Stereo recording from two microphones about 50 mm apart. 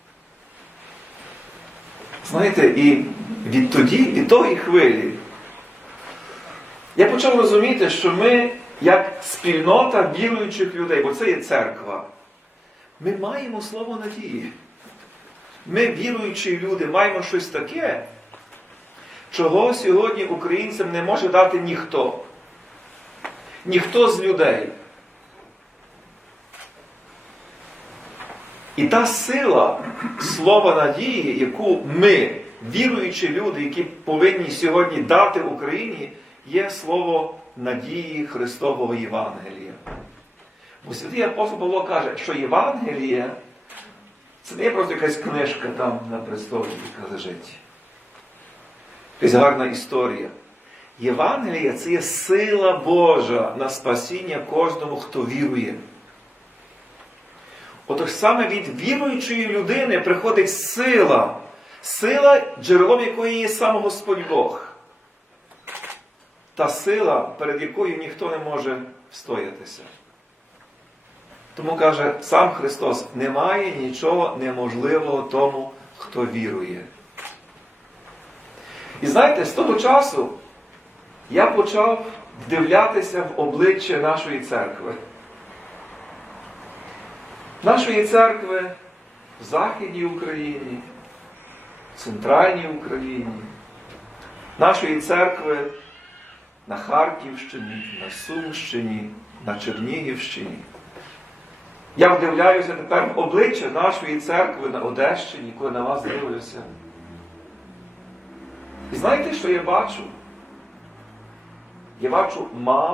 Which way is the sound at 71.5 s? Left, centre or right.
Centre.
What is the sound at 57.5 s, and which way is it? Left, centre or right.
A man's voice, centre.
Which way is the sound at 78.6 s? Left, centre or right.
Centre.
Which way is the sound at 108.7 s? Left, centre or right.
Centre.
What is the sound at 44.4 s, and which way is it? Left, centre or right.
A man's voice, centre.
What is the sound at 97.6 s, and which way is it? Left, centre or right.
Speech, centre.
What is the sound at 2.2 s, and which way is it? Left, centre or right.
Speech, centre.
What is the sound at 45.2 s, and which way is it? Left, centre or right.
A man's voice, centre.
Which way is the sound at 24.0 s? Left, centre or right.
Centre.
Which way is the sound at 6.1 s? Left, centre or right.
Centre.